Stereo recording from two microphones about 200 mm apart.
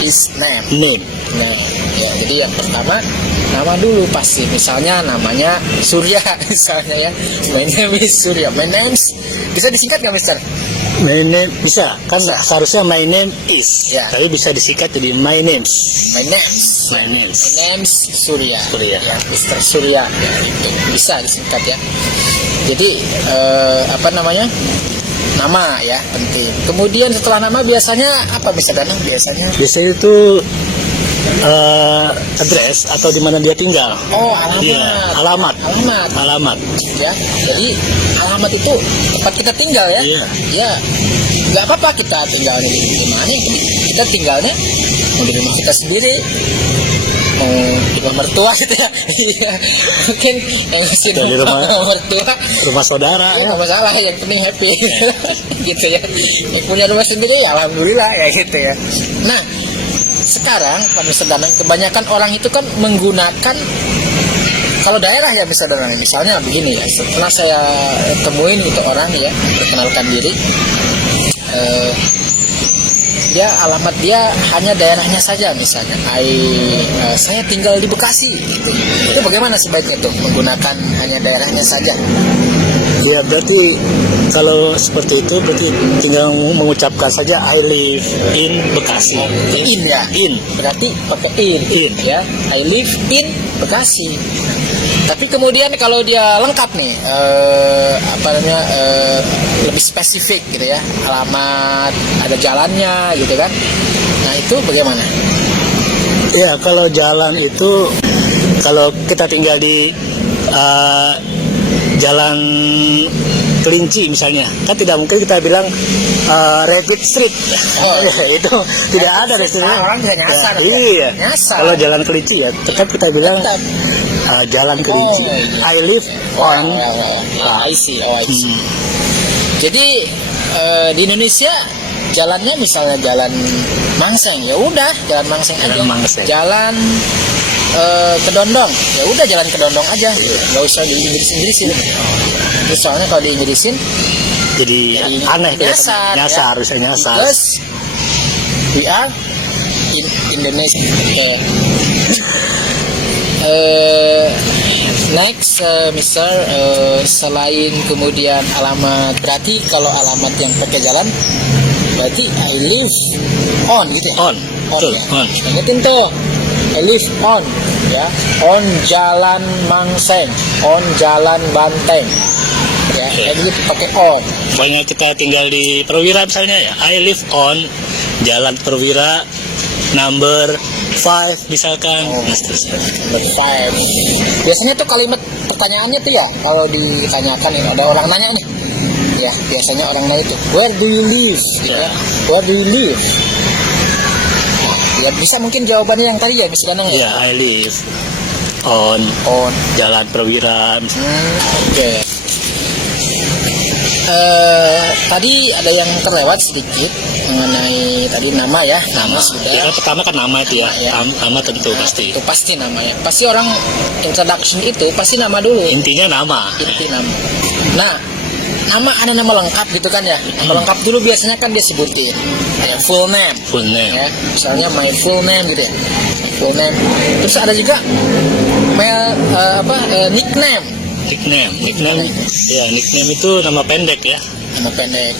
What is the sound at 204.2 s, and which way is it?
Speech, 20° right (ahead or behind).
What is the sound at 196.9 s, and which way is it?
Speech, 20° left (ahead or behind).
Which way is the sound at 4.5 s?
20° right (ahead or behind).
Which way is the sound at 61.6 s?
20° right (ahead or behind).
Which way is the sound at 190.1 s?
20° right (ahead or behind).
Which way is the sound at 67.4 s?
20° right (ahead or behind).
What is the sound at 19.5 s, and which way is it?
Speech, 25° right (ahead or behind).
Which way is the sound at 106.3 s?
15° left (ahead or behind).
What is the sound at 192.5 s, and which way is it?
Speech, 20° right (ahead or behind).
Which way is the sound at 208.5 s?
20° right (ahead or behind).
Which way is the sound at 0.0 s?
15° right (ahead or behind).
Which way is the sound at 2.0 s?
25° right (ahead or behind).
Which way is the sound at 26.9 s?
20° right (ahead or behind).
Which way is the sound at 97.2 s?
15° right (ahead or behind).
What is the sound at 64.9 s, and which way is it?
Speech, 20° right (ahead or behind).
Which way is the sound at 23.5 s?
20° right (ahead or behind).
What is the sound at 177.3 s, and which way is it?
Speech, 25° left (ahead or behind).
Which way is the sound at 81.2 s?
15° right (ahead or behind).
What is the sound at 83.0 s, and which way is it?
Speech, 20° left (ahead or behind).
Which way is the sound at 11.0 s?
20° left (ahead or behind).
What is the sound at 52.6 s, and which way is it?
Speech, 20° left (ahead or behind).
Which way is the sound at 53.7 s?
25° right (ahead or behind).